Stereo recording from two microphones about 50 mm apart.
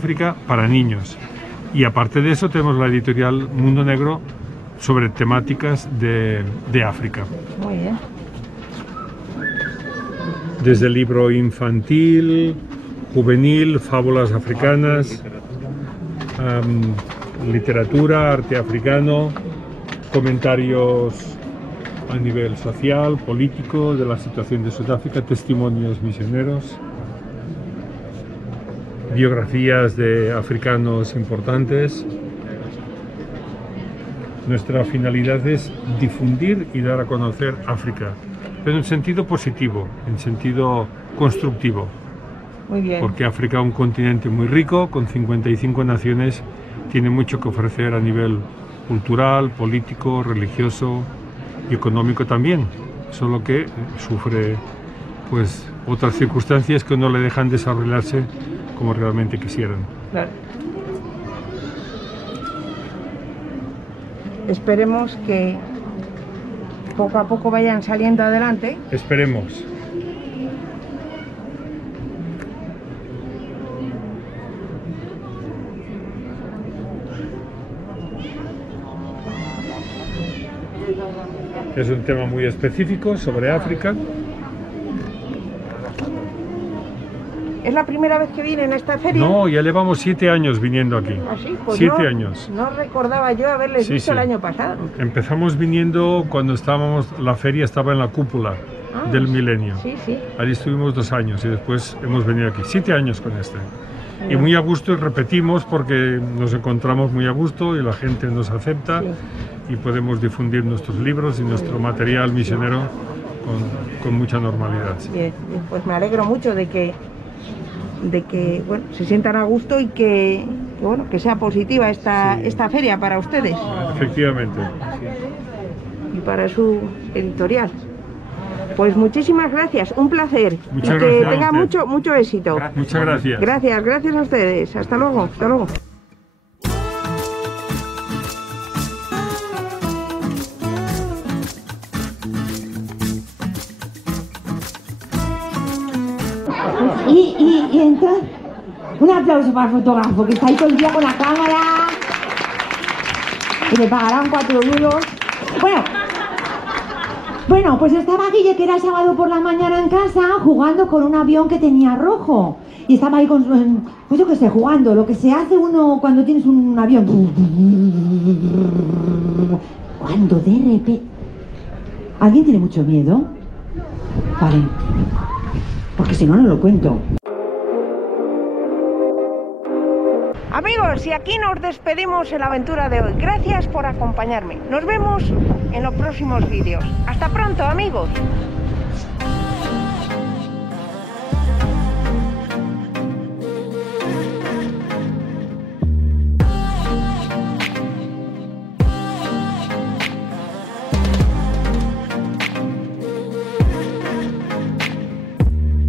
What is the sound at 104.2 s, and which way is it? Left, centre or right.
A man's voice, centre.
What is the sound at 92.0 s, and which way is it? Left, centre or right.
A man's voice, centre.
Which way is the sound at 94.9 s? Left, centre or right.
Centre.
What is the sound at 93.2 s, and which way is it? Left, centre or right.
Speech, left.